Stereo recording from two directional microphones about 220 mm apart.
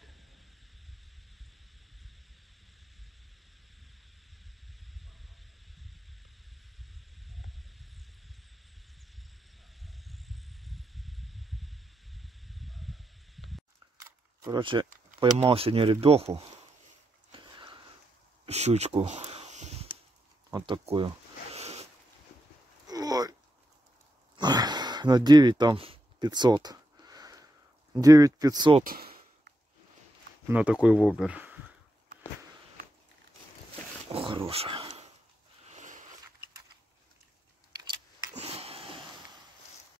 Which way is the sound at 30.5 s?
5° right (ahead or behind).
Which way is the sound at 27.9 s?
15° right (ahead or behind).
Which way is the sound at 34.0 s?
25° right (ahead or behind).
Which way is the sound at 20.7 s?
20° right (ahead or behind).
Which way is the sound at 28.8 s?
45° right (ahead or behind).